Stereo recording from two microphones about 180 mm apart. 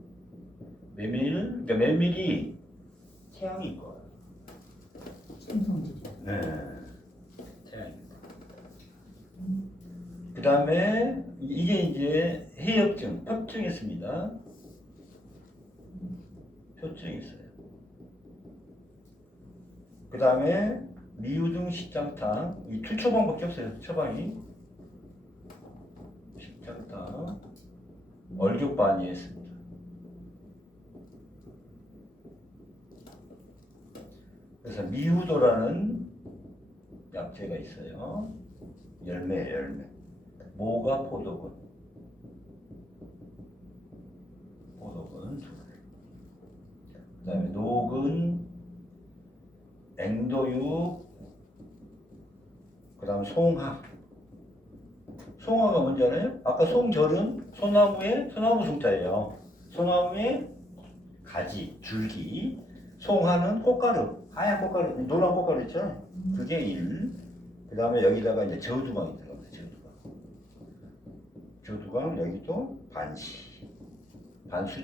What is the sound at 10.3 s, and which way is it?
Speech, 10° left (ahead or behind).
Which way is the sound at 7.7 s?
20° left (ahead or behind).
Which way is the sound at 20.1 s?
15° left (ahead or behind).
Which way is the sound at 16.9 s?
10° left (ahead or behind).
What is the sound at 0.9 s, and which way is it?
Speech, 5° left (ahead or behind).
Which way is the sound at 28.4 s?
10° left (ahead or behind).